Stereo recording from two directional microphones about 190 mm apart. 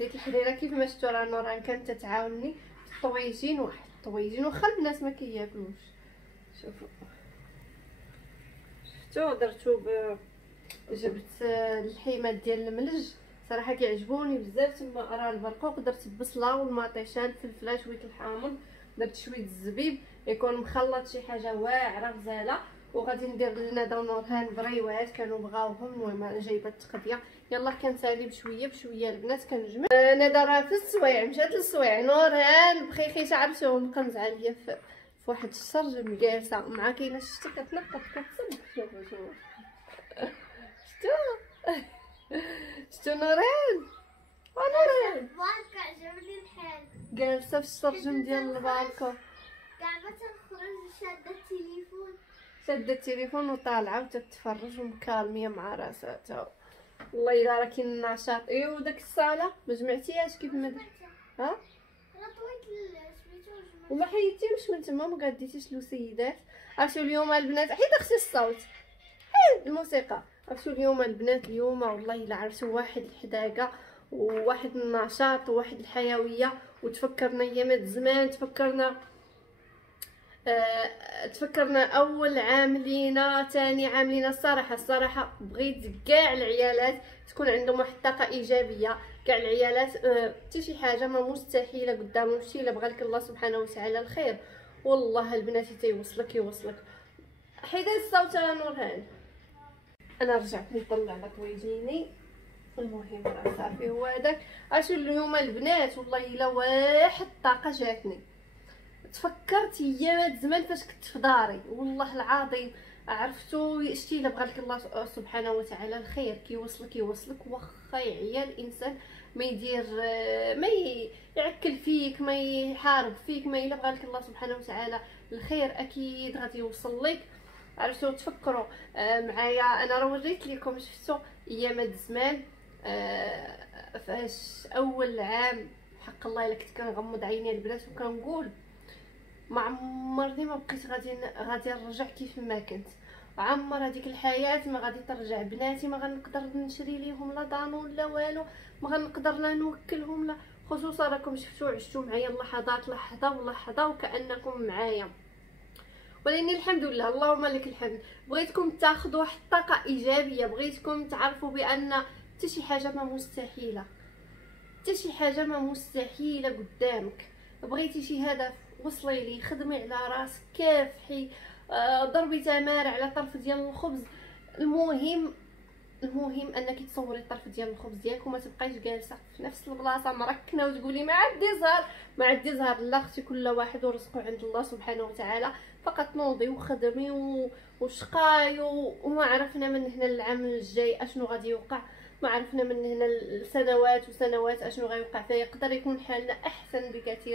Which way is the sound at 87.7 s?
20° left (ahead or behind).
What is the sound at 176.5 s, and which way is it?
A woman's voice, 20° left (ahead or behind).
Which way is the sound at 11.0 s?
15° left (ahead or behind).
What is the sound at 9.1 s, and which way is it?
Speech, 5° right (ahead or behind).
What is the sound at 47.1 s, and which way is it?
A woman's voice, 20° left (ahead or behind).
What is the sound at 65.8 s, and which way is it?
Speech, 20° left (ahead or behind).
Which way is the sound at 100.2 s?
Centre (ahead or behind).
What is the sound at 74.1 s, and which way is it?
Speech, 5° left (ahead or behind).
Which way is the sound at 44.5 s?
15° left (ahead or behind).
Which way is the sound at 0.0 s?
25° left (ahead or behind).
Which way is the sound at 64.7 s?
25° left (ahead or behind).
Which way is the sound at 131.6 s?
20° left (ahead or behind).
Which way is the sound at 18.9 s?
15° left (ahead or behind).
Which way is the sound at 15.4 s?
20° left (ahead or behind).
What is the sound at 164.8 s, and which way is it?
A woman's voice, 20° left (ahead or behind).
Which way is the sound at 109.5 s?
20° left (ahead or behind).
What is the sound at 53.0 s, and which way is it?
A woman's voice, 15° left (ahead or behind).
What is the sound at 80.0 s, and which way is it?
Speech, 25° left (ahead or behind).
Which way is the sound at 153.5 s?
20° left (ahead or behind).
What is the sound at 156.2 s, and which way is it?
A woman's voice, 20° left (ahead or behind).